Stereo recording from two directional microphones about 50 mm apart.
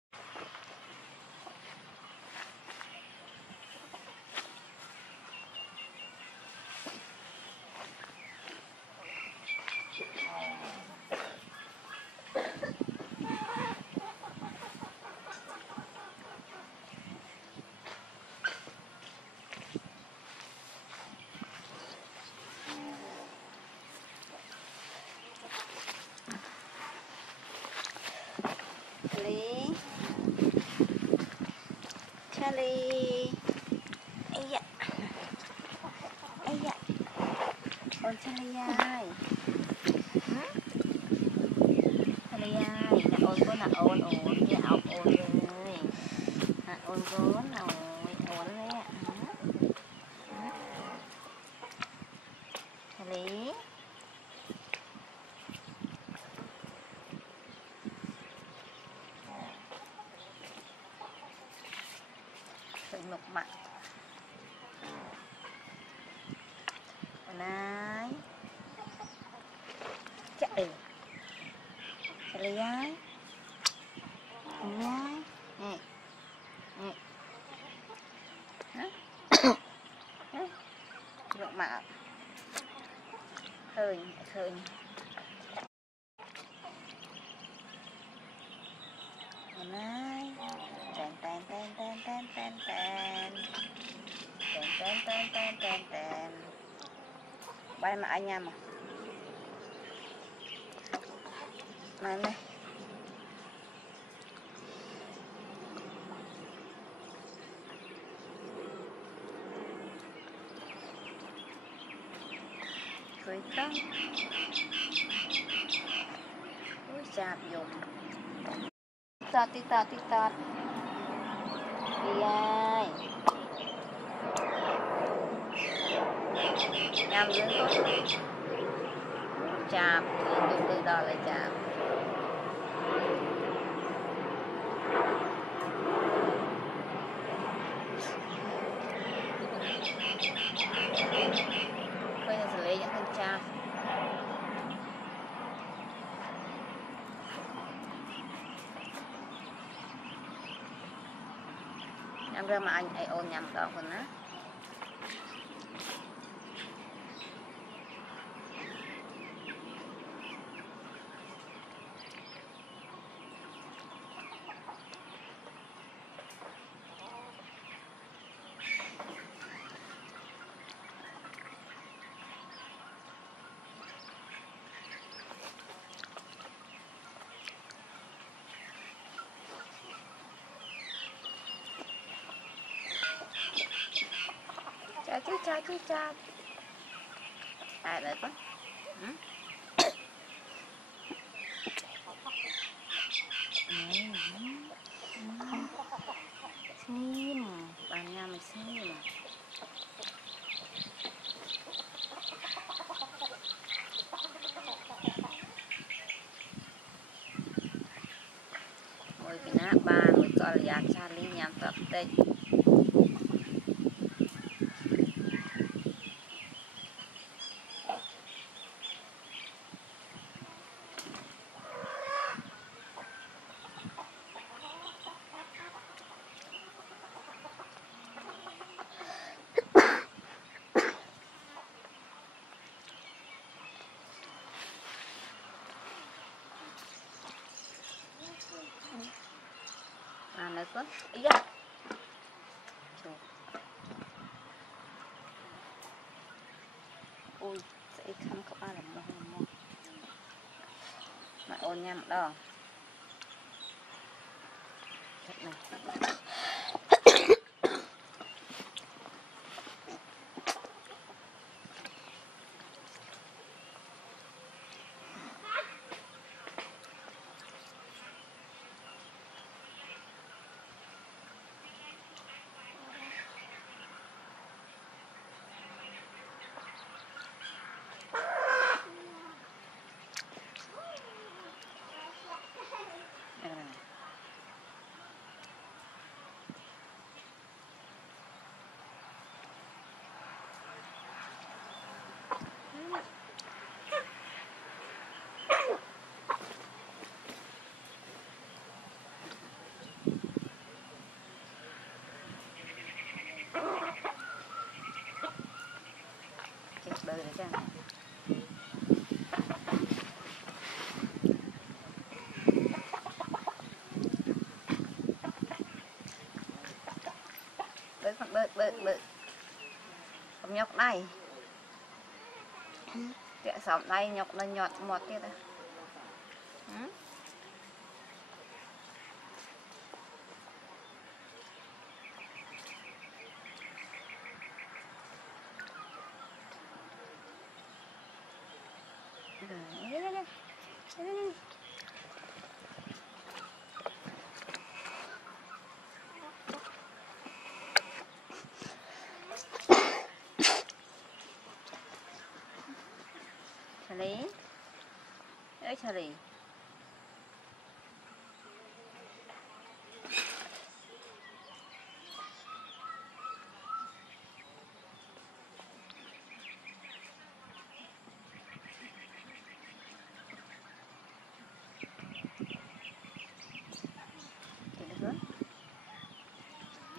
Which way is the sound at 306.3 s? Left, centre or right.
Right.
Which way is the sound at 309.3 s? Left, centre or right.
Right.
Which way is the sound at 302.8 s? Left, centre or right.
Right.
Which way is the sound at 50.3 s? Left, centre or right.
Right.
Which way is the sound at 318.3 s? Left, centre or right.
Centre.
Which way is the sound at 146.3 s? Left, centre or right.
Left.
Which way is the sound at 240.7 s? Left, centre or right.
Centre.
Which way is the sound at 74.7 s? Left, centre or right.
Centre.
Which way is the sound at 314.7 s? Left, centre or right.
Right.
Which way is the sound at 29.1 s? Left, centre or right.
Centre.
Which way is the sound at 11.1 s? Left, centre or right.
Centre.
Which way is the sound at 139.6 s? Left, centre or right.
Right.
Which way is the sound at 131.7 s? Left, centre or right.
Centre.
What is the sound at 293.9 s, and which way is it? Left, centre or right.
Dog, right.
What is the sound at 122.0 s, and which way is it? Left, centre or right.
Speech, centre.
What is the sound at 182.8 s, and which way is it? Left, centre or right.
Squawk, right.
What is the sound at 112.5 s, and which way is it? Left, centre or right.
Bird, right.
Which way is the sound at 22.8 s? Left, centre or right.
Centre.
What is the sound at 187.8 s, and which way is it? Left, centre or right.
Speech, centre.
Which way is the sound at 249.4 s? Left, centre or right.
Right.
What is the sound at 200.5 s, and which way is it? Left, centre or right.
Chicken, right.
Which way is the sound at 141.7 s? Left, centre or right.
Left.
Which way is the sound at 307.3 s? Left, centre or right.
Right.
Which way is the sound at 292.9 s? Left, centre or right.
Right.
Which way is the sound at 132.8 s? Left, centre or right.
Centre.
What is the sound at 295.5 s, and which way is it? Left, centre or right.
Dog, right.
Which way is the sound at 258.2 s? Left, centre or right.
Left.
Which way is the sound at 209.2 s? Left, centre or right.
Centre.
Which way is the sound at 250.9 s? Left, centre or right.
Right.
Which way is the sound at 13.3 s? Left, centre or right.
Right.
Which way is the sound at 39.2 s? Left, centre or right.
Right.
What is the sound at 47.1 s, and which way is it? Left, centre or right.
Speech, right.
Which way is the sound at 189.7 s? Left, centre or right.
Centre.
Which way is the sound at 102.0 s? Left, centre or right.
Centre.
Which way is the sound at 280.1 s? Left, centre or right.
Centre.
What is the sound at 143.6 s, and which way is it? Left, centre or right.
Vehicle, left.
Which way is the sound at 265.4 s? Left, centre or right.
Right.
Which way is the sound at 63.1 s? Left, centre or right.
Centre.